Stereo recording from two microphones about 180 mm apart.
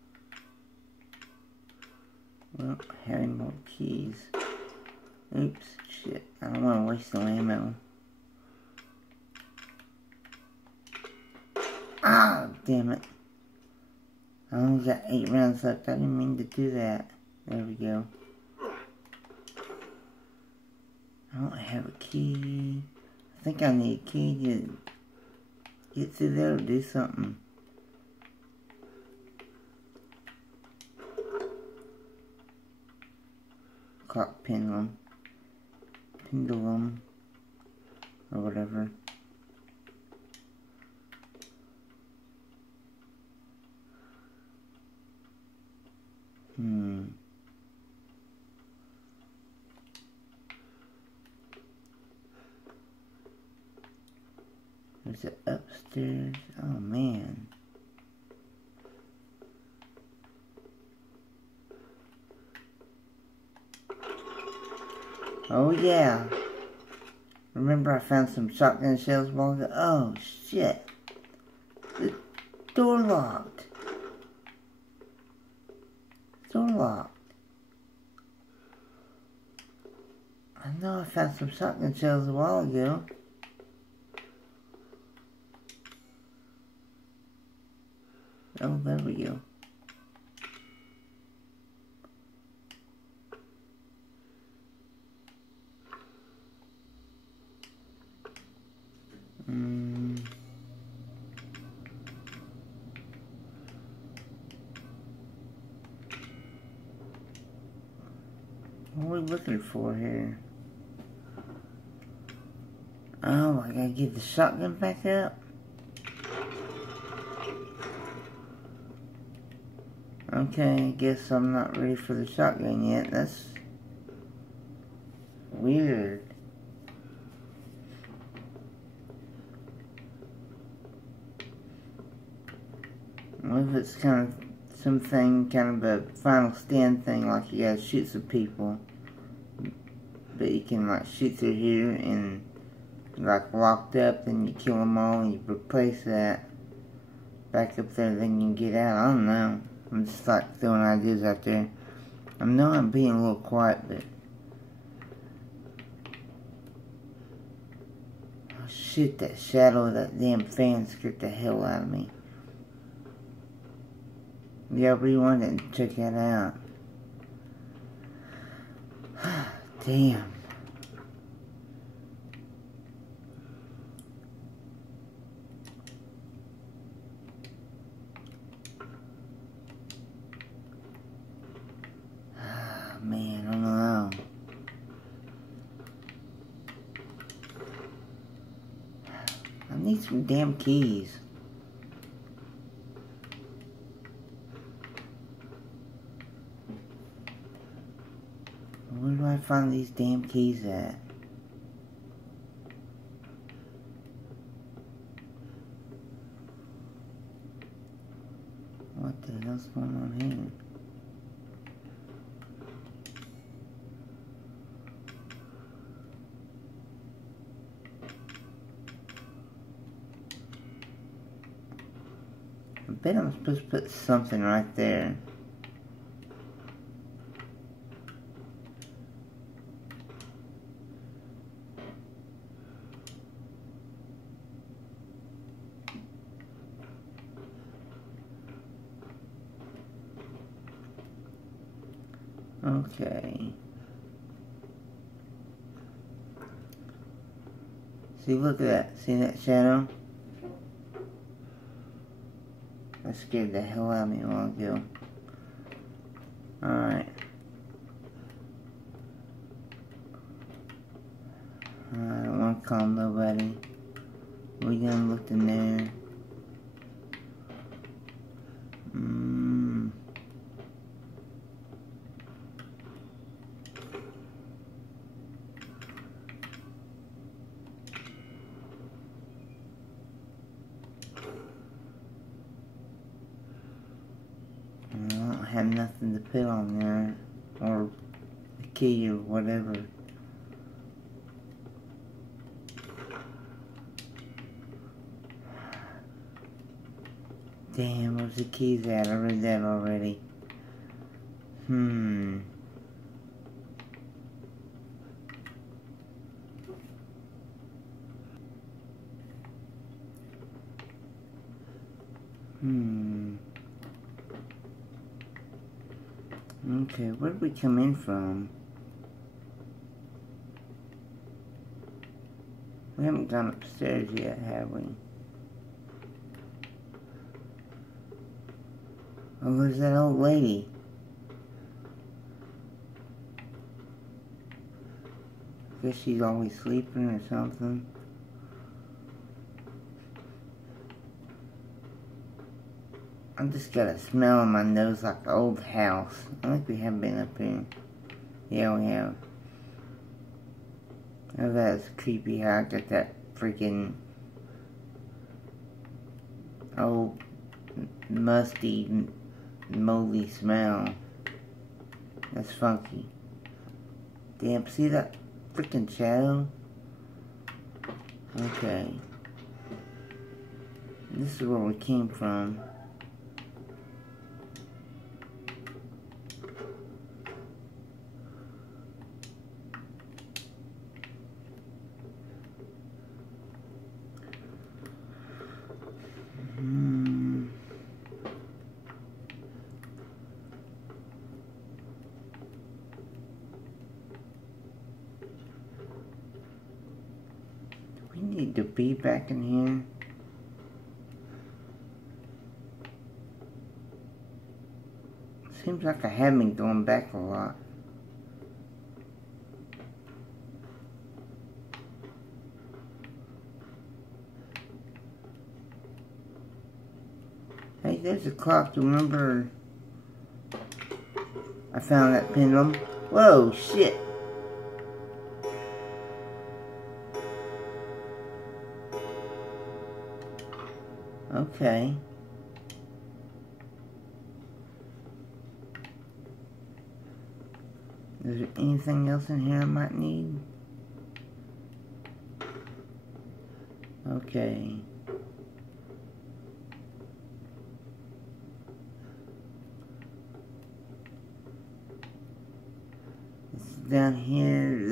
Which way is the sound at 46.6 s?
10° right (ahead or behind).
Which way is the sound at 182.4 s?
20° right (ahead or behind).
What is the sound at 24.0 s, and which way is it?
Speech, 15° right (ahead or behind).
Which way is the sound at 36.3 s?
15° right (ahead or behind).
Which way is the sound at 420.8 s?
10° left (ahead or behind).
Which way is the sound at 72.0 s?
15° right (ahead or behind).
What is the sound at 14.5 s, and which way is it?
Speech, 20° right (ahead or behind).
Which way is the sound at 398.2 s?
10° right (ahead or behind).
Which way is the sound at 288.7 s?
15° right (ahead or behind).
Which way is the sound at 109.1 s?
15° right (ahead or behind).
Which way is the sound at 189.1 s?
15° right (ahead or behind).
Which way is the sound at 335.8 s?
15° right (ahead or behind).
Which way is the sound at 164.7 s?
15° right (ahead or behind).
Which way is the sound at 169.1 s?
15° right (ahead or behind).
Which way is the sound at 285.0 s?
15° right (ahead or behind).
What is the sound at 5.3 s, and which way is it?
Speech, 10° right (ahead or behind).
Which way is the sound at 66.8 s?
5° left (ahead or behind).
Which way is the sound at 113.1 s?
10° right (ahead or behind).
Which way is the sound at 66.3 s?
30° right (ahead or behind).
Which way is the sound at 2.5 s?
15° right (ahead or behind).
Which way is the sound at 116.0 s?
5° left (ahead or behind).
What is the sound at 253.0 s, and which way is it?
Speech, 10° right (ahead or behind).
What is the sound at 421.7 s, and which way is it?
Speech, 15° right (ahead or behind).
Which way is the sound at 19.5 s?
10° left (ahead or behind).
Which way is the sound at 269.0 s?
15° right (ahead or behind).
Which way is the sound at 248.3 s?
15° right (ahead or behind).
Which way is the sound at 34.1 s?
15° right (ahead or behind).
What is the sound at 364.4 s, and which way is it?
Speech, 15° right (ahead or behind).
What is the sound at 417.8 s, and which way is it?
Speech, 10° right (ahead or behind).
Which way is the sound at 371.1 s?
15° right (ahead or behind).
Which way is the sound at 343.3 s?
15° right (ahead or behind).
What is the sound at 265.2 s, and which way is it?
Music, 15° right (ahead or behind).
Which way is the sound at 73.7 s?
10° left (ahead or behind).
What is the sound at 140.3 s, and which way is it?
Speech, 15° right (ahead or behind).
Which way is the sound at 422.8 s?
10° left (ahead or behind).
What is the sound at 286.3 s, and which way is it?
Speech, 15° right (ahead or behind).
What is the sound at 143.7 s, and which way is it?
Speech, 15° right (ahead or behind).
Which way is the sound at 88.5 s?
10° right (ahead or behind).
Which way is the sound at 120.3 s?
15° right (ahead or behind).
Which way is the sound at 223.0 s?
20° right (ahead or behind).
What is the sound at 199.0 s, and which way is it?
Speech, 15° right (ahead or behind).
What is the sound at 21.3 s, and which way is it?
Speech, 15° right (ahead or behind).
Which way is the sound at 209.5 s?
20° right (ahead or behind).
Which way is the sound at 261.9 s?
20° right (ahead or behind).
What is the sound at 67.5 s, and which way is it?
Speech, 10° right (ahead or behind).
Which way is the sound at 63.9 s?
5° left (ahead or behind).